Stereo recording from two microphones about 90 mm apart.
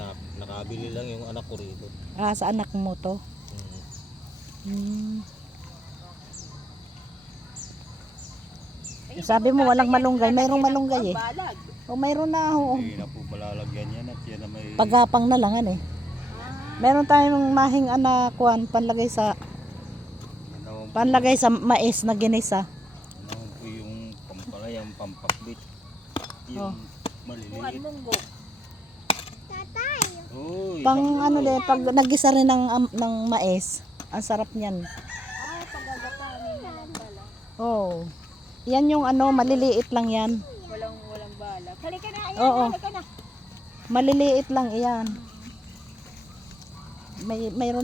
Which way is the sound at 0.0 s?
10° left (ahead or behind).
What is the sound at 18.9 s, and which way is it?
Speech, 30° right (ahead or behind).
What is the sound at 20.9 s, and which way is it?
A woman's voice, 10° right (ahead or behind).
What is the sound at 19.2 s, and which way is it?
Speech, 15° right (ahead or behind).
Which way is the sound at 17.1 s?
45° right (ahead or behind).